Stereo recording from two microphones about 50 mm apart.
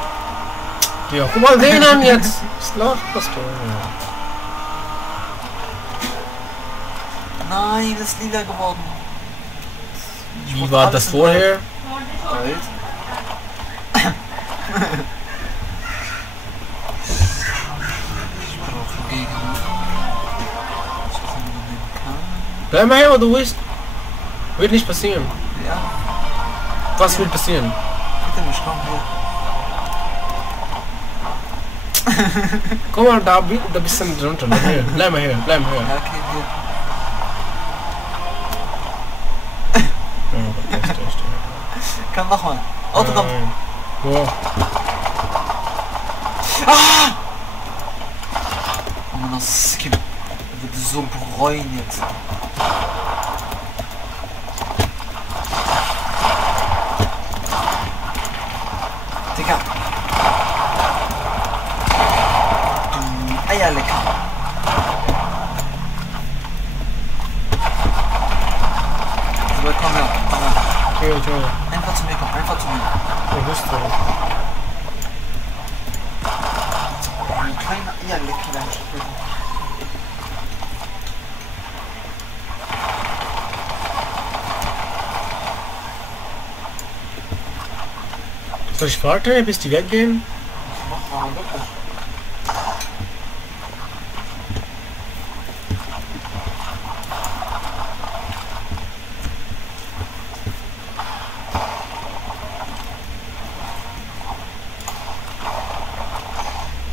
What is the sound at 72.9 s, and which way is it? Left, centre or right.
Vehicle, centre.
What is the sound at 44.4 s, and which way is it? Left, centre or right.
Speech, centre.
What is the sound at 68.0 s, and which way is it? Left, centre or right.
Vehicle, centre.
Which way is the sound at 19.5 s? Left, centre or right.
Centre.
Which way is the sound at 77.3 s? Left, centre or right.
Centre.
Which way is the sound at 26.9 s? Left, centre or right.
Centre.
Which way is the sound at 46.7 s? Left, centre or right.
Left.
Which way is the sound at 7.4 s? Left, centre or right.
Left.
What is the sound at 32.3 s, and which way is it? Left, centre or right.
Speech, centre.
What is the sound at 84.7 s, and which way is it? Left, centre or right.
Vehicle, left.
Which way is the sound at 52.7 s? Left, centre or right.
Centre.